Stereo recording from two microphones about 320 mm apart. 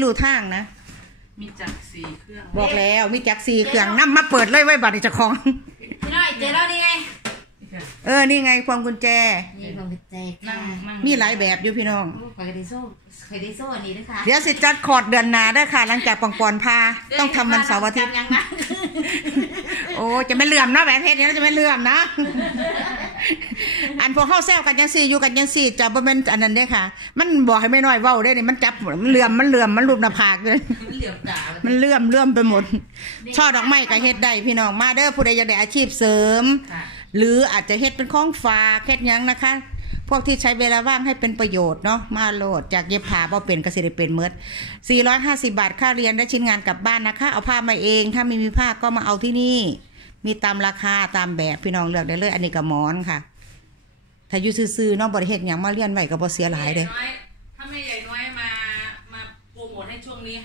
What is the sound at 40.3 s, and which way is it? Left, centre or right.
Speech, centre.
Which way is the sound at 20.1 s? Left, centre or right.
Centre.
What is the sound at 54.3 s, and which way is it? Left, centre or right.
Speech, centre.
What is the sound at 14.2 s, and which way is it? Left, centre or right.
A woman's voice, centre.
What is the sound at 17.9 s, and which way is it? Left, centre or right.
Speech, centre.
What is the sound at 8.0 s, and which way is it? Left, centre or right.
A woman's voice, centre.